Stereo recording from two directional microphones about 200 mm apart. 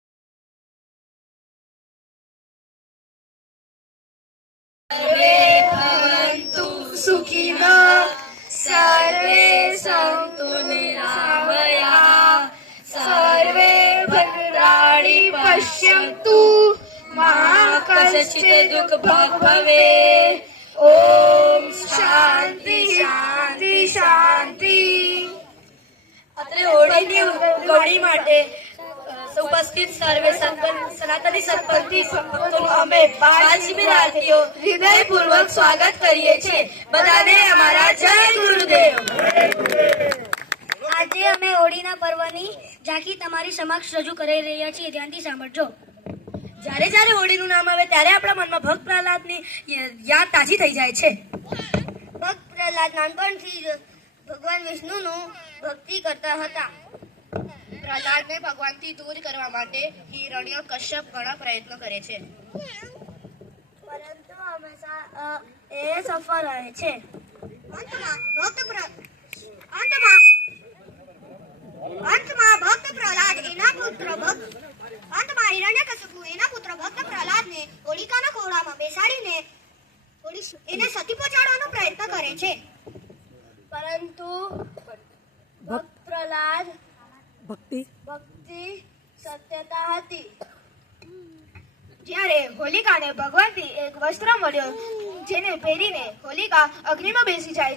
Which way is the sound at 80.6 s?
15° right (ahead or behind).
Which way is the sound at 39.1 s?
55° right (ahead or behind).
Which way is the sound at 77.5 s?
15° right (ahead or behind).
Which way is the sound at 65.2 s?
15° right (ahead or behind).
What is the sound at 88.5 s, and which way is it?
A child's voice, 15° right (ahead or behind).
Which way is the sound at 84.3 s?
15° right (ahead or behind).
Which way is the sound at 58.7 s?
15° right (ahead or behind).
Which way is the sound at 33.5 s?
10° right (ahead or behind).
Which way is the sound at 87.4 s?
10° left (ahead or behind).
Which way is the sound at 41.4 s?
10° right (ahead or behind).